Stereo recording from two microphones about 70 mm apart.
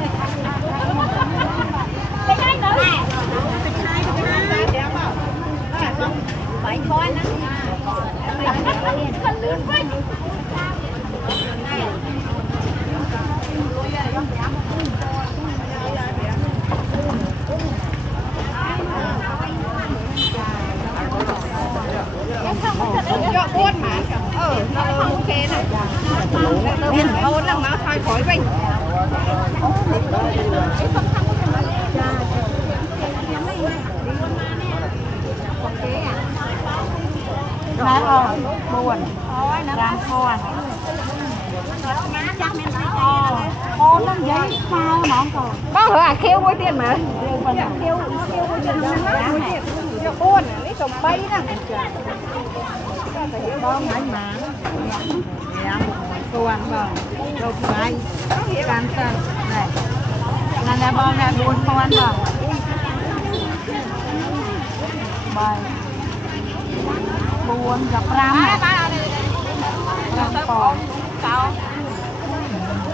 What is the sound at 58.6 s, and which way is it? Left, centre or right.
Speech, centre.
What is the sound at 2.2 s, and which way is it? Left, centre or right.
Vehicle, left.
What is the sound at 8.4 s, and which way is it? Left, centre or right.
Hubbub, left.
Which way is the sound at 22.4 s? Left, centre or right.
Centre.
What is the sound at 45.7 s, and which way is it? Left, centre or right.
Speech, centre.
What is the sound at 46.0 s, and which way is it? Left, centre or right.
Speech, centre.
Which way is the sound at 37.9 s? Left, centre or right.
Centre.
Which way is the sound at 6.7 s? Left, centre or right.
Centre.